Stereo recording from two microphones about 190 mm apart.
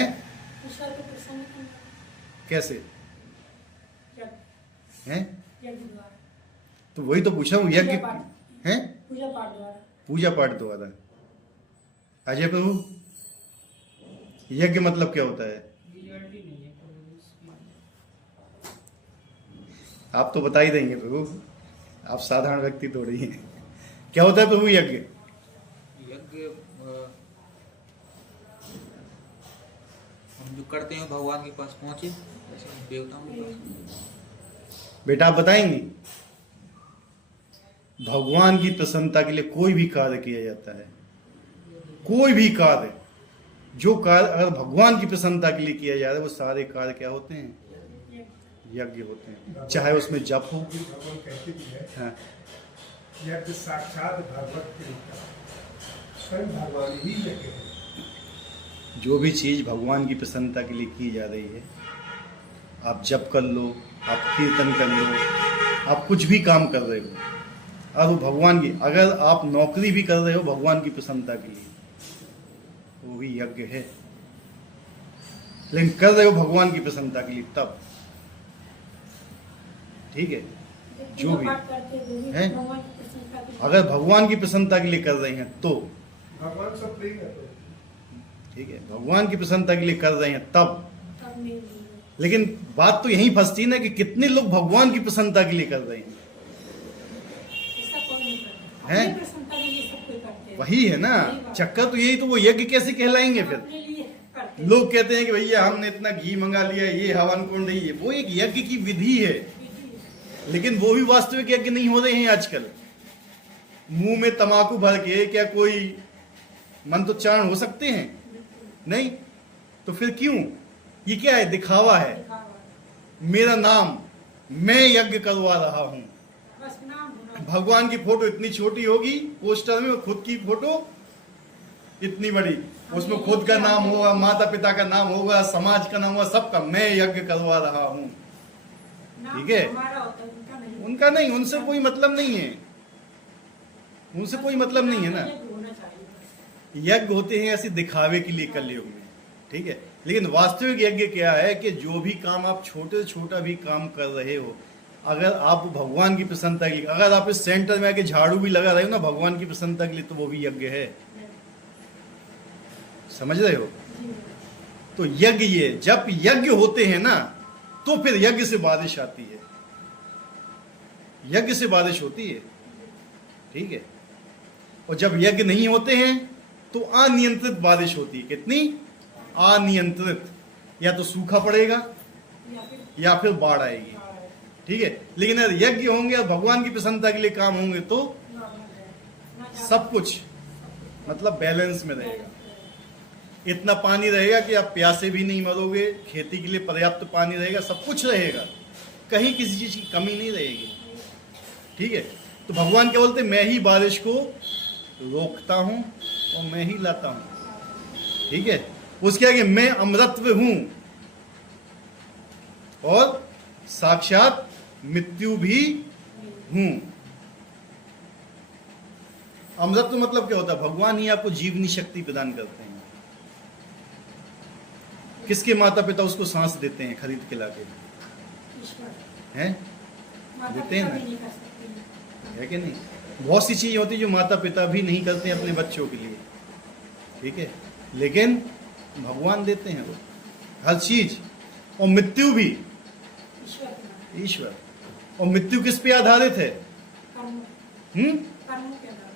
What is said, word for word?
ईश्वर को प्रसन्न करना। कैसे हैं? यज्ञ द्वारा। तो वही तो पूछा हूँ, यज्ञ हैं? पूजा पाठ द्वारा। पूजा पाठ द्वारा। अजय प्रभु, यज्ञ मतलब क्या होता है? आप तो बता ही देंगे प्रभु, आप साधारण व्यक्ति थोड़ी हैं। क्या होता है प्रभु यज्ञ? यज्ञ हम जो करते हैं भगवान के पास पहुंचे, देवताओं के पास। बेटा आप बताएंगे? भगवान की प्रसन्नता के लिए कोई भी कार्य किया जाता है, कोई भी कार्य, जो कार्य अगर भगवान की प्रसन्नता के लिए किया जा रहा है वो सारे कार्य क्या होते हैं? यज्ञ होते हैं। चाहे उसमें जप हो, हाँ, यज्ञ साक्षात भगवत के स्वयं भगवान ही यज्ञ है। जो भी चीज भगवान की प्रसन्नता के लिए की जा रही है, आप जप कर लो, आप कीर्तन कर लो, आप कुछ भी काम कर रहे हो, और वो भगवान की, अगर आप नौकरी भी कर रहे हो भगवान की प्रसन्नता के लिए, वो भी यज्ञ है। लेकिन कर रहे हो भगवान की प्रसन्नता के लिए तब, ठीक है? जो भी है, अगर भगवान की प्रसन्नता के लिए कर रहे हैं तो भगवान सब प्रिय है, ठीक है? भगवान की प्रसन्नता के लिए कर रहे हैं तब। लेकिन बात तो यही फंसती ना कि कितने लोग भगवान की प्रसन्नता के लिए कर रहे हैं, हैं? वही है ना चक्कर, तो यही तो। वो यज्ञ कैसे कहलाएंगे फिर? लोग कहते हैं कि भैया हमने इतना घी मंगा लिया, ये हवन कुंड है, वो एक यज्ञ की विधि है, लेकिन वो भी वास्तविक यज्ञ नहीं हो रहे हैं आजकल। मुंह में तंबाकू भर के क्या कोई मंत्रोच्चारण हो सकते हैं? नहीं। तो फिर क्यों? ये क्या है? दिखावा है। मेरा नाम, मैं यज्ञ करवा रहा हूं। भगवान की फोटो इतनी छोटी होगी पोस्टर में, खुद की फोटो इतनी बड़ी, उसमें खुद का नाम होगा, माता पिता का नाम होगा, समाज का नाम होगा, सबका, मैं यज्ञ करवा रहा हूं। ठीक है? उनका नहीं, उनसे कोई मतलब नहीं है, उनसे कोई मतलब नहीं है ना। यज्ञ होते हैं ऐसे दिखावे के लिए कलयुग में, ठीक है? लेकिन वास्तविक यज्ञ क्या है कि जो भी काम आप छोटे से छोटा भी काम कर रहे हो, अगर आप भगवान की प्रसन्नता के लिए, अगर आप इस सेंटर में आके झाड़ू भी लगा रहे हो ना भगवान की प्रसन्नता के लिए, तो वो भी यज्ञ है। समझ रहे हो? तो यज्ञ, ये जब यज्ञ होते हैं ना तो फिर यज्ञ से बारिश आती है, यज्ञ से बारिश होती है, ठीक है? और जब यज्ञ नहीं होते हैं तो अनियंत्रित बारिश होती है। कितनी अनियंत्रित? या तो सूखा पड़ेगा या फिर बाढ़ आएगी, ठीक है? लेकिन अगर यज्ञ होंगे और भगवान की प्रसन्नता के लिए काम होंगे तो सब कुछ मतलब बैलेंस में रहेगा। इतना पानी रहेगा कि आप प्यासे भी नहीं मरोगे, खेती के लिए पर्याप्त पानी रहेगा, सब कुछ रहेगा, कहीं किसी चीज की कमी नहीं रहेगी, ठीक है? तो भगवान क्या बोलते? मैं ही बारिश को रोकता हूं और मैं ही लाता हूं, ठीक है? उसके आगे मैं अमृतत्व हूं और साक्षात मृत्यु भी हूं। अमृतत्व मतलब क्या होता है? भगवान ही आपको जीवनी शक्ति प्रदान करते हैं। किसके माता पिता उसको सांस देते हैं खरीद के लाके? हैं? देते हैं ना, है कि नहीं? बहुत सी चीजें होती है जो माता पिता भी नहीं करते हैं अपने बच्चों के लिए, ठीक है? लेकिन भगवान देते हैं वो हर चीज। और मृत्यु भी ईश्वर। और मृत्यु किस पे आधारित है? हम्म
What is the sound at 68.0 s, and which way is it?
A man's voice, 60° right (ahead or behind).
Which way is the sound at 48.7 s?
60° right (ahead or behind).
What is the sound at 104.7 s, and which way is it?
A man's voice, 60° right (ahead or behind).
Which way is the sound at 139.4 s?
60° right (ahead or behind).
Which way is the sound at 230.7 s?
60° right (ahead or behind).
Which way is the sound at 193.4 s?
60° right (ahead or behind).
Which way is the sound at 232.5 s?
60° right (ahead or behind).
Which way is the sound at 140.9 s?
60° right (ahead or behind).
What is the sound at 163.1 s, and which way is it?
A man's voice, 60° right (ahead or behind).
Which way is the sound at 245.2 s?
60° right (ahead or behind).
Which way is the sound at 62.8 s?
55° right (ahead or behind).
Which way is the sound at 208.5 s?
60° right (ahead or behind).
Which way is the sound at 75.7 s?
55° right (ahead or behind).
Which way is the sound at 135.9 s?
65° right (ahead or behind).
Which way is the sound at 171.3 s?
60° right (ahead or behind).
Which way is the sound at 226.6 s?
60° right (ahead or behind).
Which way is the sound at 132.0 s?
65° right (ahead or behind).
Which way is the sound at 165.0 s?
60° right (ahead or behind).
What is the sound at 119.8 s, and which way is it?
A man's voice, 60° right (ahead or behind).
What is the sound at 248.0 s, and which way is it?
Speech, 60° right (ahead or behind).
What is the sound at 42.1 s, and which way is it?
A man's voice, 60° right (ahead or behind).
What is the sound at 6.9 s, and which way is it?
A man's voice, 60° right (ahead or behind).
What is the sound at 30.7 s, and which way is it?
A man's voice, 60° left (ahead or behind).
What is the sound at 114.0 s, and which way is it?
A man's voice, 60° right (ahead or behind).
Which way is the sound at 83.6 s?
60° right (ahead or behind).